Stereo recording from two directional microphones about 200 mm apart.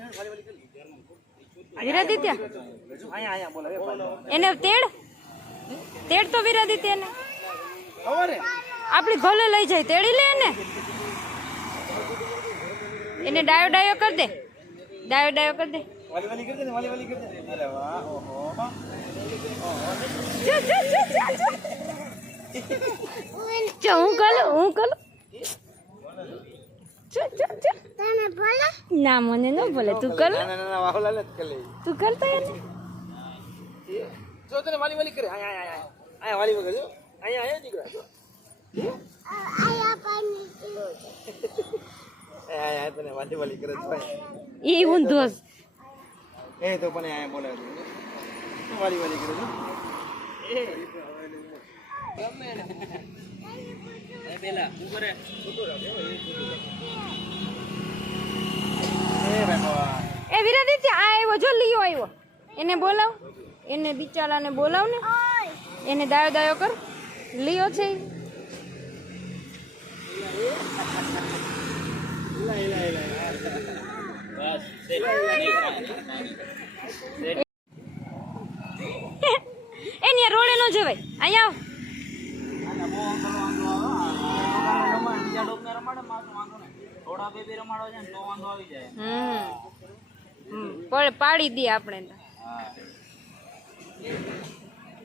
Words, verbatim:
વીરાદિત્ય એને તેડ તેડ તો વીરાદિત્ય ને આપણી ઘોલે લઈ જાય તેડી લે ને એને ડાયો ડાયો કરી દે ડાયો ડાયો કરી દે વાલી વાલી કરી દે વાલી વાલી કરી દે અરે વાહ ઓહો જો જો જો જો હું કરું હું કરું જો જો જો તને બોલે ના મને ન બોલે તું કર ના ના ના વાહલા લે કર લે તું કરતો એને જો તને વાલી વાલી કરે આય આય આય આય વાલી વગર જો આય આય દીકરા જો આયા પાણી આય આય તને વાલી વાલી કરે છે ઈ ઊંધો એ તો પણ આય બોલે વાલી વાલી કરે જો એ ગમે ને એ પેલા ઉપર છોટો રાખે એ બાબા એ વીરાદિત્ય આ આવ્યો જો લીયો આવ્યો એને બોલાવ એને બિચારાને બોલાવ ને એને દાયો દાયો કર લીયો છે લા લા લા બસ એની રોડે નો જવાય અહીંયા આવ પાડી દે આપણે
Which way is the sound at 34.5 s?
5° left (ahead or behind).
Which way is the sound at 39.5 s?
15° right (ahead or behind).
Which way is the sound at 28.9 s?
25° right (ahead or behind).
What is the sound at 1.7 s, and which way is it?
Speech, 10° right (ahead or behind).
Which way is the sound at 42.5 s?
10° left (ahead or behind).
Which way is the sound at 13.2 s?
5° right (ahead or behind).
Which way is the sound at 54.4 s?
50° left (ahead or behind).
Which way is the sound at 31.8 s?
15° right (ahead or behind).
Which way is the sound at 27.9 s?
50° right (ahead or behind).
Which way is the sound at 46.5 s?
10° left (ahead or behind).